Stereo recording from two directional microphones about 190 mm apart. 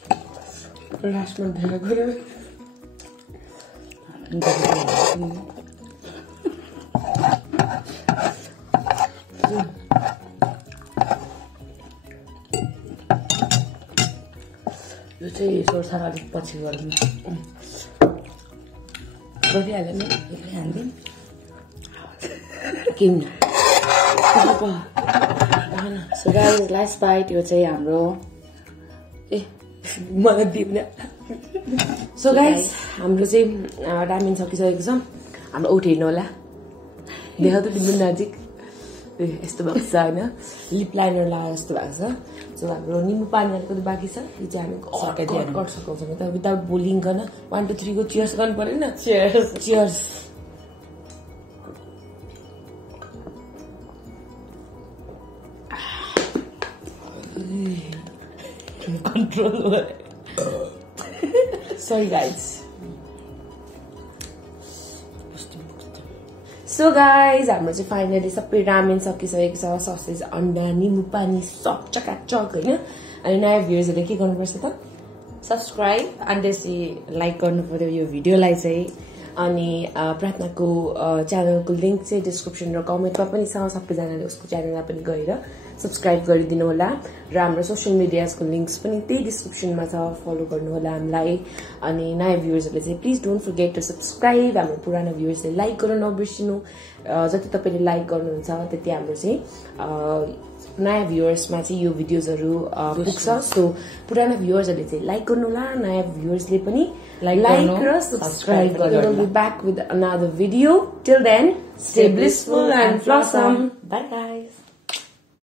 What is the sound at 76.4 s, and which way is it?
A woman's voice, 10° right (ahead or behind).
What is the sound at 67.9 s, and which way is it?
A woman's voice, centre (ahead or behind).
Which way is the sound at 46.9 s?
30° right (ahead or behind).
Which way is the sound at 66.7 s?
20° right (ahead or behind).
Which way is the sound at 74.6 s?
25° right (ahead or behind).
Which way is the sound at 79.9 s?
25° right (ahead or behind).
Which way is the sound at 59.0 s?
35° right (ahead or behind).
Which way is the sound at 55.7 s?
20° right (ahead or behind).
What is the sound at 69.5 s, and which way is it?
Speech, 25° right (ahead or behind).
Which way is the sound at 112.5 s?
15° right (ahead or behind).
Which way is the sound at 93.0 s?
25° right (ahead or behind).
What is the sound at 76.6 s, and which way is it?
A woman's voice, 30° right (ahead or behind).